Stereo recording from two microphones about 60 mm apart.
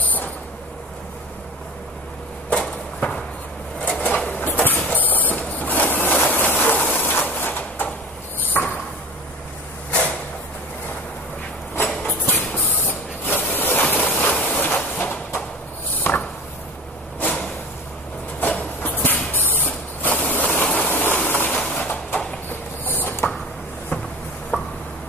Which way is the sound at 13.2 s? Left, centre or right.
Left.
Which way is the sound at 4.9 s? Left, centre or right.
Left.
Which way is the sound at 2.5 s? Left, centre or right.
Centre.